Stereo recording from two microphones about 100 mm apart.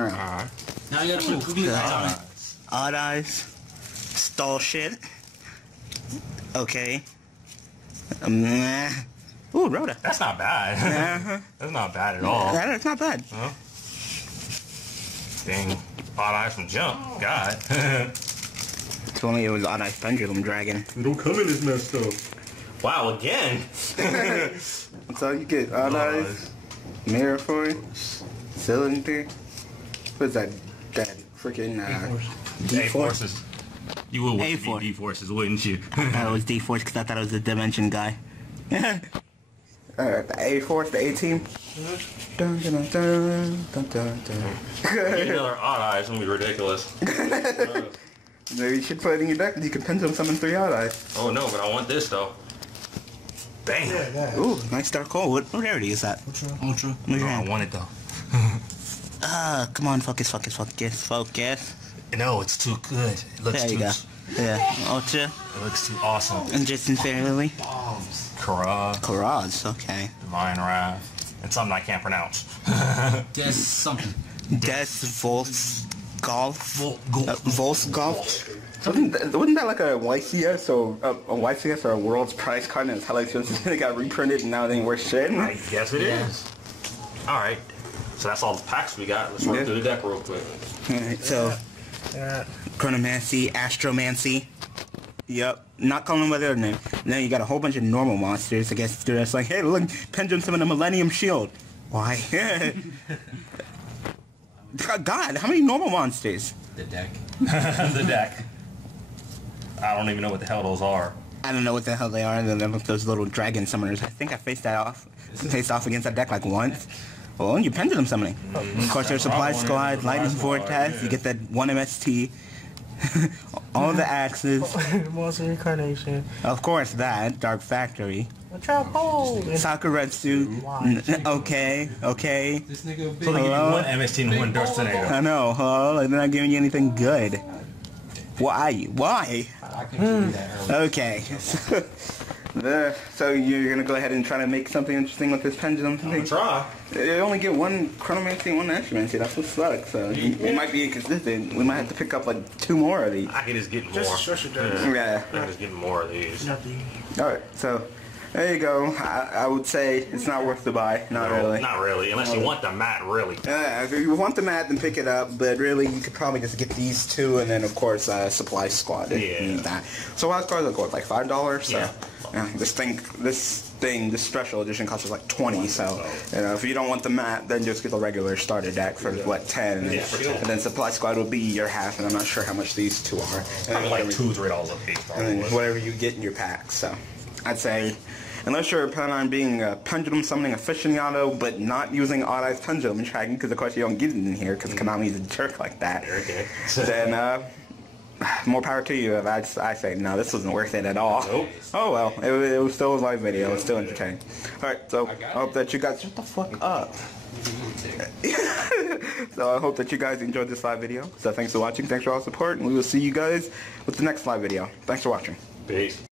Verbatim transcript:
Uh, now you gotta put Poopy eyes on it. Odd eyes. Stall shit. Okay. Um, ooh, Rhoda. That's not bad. Uh-huh. That's not bad at all. That, that's not bad. Huh? Dang. Odd eyes from jump. God. If only it was Odd Eyes Pendulum Dragon. Don't come in this mess though. Wow, again. That's all you get. Odd Eyes, Mirror Force, Cylinder. What's that? That freaking uh, D-Forces. You would want to be D-Forces, wouldn't you? I thought it was D-Force because I thought it was the Dimension guy. uh, the A-Force, the A-Team. Dun, dun, dun, dun, dun, dun, dun. Getting another Odd Eyes is going to be ridiculous. uh, Maybe you should put it in your deck and you can Pendulum summon three Odd Eyes. Oh no, but I want this though. Bam! Yeah, yeah. Ooh, nice Dark Hole. What, what rarity is that? Ultra. Ultra. Oh, I want it though. Ah, uh, come on, focus, focus, focus, focus. No, it's too good. It looks there you too... go. Yeah, Ultra. It looks too awesome. And just inferiorly? Bombs. Karaz. Karaz, okay. Divine Wrath. And something I can't pronounce. Des something. Des Volts. Golf? Vol Golf. Uh, Volts Golf? Wasn't that, wasn't that like a Y C S or a, a Y C S or a World's Prize card and it's how like it got reprinted and now it ain't worth shit? I guess it yeah. is. Alright. So that's all the packs we got. Let's run yeah. through the deck real quick. Alright, so yeah. Chronomancy, Astromancy. Yep. Not calling them by their name. And then you got a whole bunch of normal monsters. I guess they're just like, hey look, Pendulum summon a Millennium Shield. Why? God, how many normal monsters? The deck. The deck. I don't even know what the hell those are. I don't know what the hell they are. And then those little dragon summoners. I think I faced that off. Faced off against that deck like once. Well, you Pendulum summoning. Mm-hmm. Of course, there's Supply Squad, Lightning Vortex. You get that one M S T. All the axes. Monster Incarnation. Of course, that Dark Factory. Trap hole. Sakuretsu. Okay, okay. This nigga big. So they give you one M S T and one Dark Tornado. I know, hello. They're not giving you anything good. Why? Why? I can hmm. that okay. the, so you're gonna go ahead and try to make something interesting with this Pendulum? I'm gonna try. You only get one Chronomancy and one Astromancy. That's what sucks. So you, you might be inconsistent. We might have to pick up like two more of these. I can just get more. Just stretch it down. Yeah. I can just get more of these. Alright, so. There you go. I, I would say it's not worth the buy. Not no, really. Not really, unless you want the mat, really. Yeah, if you want the mat, then pick it up. But really, you could probably just get these two, and then of course, uh, Supply Squad. Yeah. That. So wild cards are what, like five dollars? So, yeah. yeah. This thing, this thing, this special edition costs us like twenty. So, you know, if you don't want the mat, then just get the regular starter deck for yeah. what ten. And, yeah, and then Supply Squad will be your half, and I'm not sure how much these two are. Probably like two, three dollars a piece. And then whatever you get in your pack. So, I'd say. Unless you're planning on being a Pendulum summoning aficionado, but not using Odd Eyes Pendulum Dragon, because of course you don't get it in here, because mm-hmm. Konami's a jerk like that. Okay. Then, uh, more power to you. I, I say, no, this wasn't worth it at all. Nope. Oh well, it, it was still a live video. It was still entertaining. Alright, so I hope that you guys... Shut the fuck up. So I hope that you guys enjoyed this live video. So thanks for watching, thanks for all the support, and we will see you guys with the next live video. Thanks for watching. Peace.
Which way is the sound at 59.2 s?
Centre (ahead or behind).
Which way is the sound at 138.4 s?
5° right (ahead or behind).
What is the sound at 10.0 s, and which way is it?
Speech, 20° left (ahead or behind).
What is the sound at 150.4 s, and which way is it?
Speech, 5° right (ahead or behind).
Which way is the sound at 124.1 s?
20° right (ahead or behind).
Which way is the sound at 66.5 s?
5° left (ahead or behind).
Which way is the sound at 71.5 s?
30° left (ahead or behind).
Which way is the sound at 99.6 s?
5° right (ahead or behind).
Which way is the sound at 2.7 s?
5° right (ahead or behind).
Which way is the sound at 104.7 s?
Centre (ahead or behind).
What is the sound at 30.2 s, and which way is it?
Speech, 5° right (ahead or behind).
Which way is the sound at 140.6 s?
5° right (ahead or behind).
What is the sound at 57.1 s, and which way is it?
Speech, 5° left (ahead or behind).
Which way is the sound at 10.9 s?
5° left (ahead or behind).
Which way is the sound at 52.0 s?
Centre (ahead or behind).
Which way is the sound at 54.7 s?
5° right (ahead or behind).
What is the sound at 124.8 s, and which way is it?
Speech, 20° left (ahead or behind).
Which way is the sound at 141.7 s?
15° right (ahead or behind).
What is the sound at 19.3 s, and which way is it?
Speech, 15° right (ahead or behind).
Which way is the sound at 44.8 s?
5° right (ahead or behind).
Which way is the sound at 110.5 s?
5° right (ahead or behind).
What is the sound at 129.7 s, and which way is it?
Speech, 5° right (ahead or behind).